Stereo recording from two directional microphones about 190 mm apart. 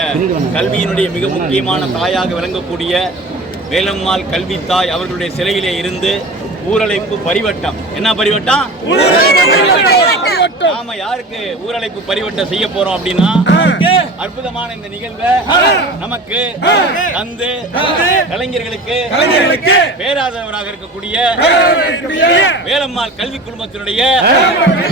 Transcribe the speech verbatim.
கல்வியினுடைய மிக முக்கியமான தாயாக விளங்கக்கூடிய வேலம்மாள் கல்வி தாய் அவர்களுடைய சிலையிலே இருந்து ஊரழைப்பு பரிவட்டம். என்ன பரிவட்டம்? நாம யாருக்கு ஊரழைப்பு பரிவட்டம் செய்ய போறோம் அப்படின்னா, அற்புதமான இந்த நிகழ்வை நமக்கு தந்து கலைஞர்களுக்கு பேராதரவராக இருக்கக்கூடிய வேலம்மாள் கல்வி குழுமத்தினுடைய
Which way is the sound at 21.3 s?
60° left (ahead or behind).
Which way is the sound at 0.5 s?
5° left (ahead or behind).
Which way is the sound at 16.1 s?
10° right (ahead or behind).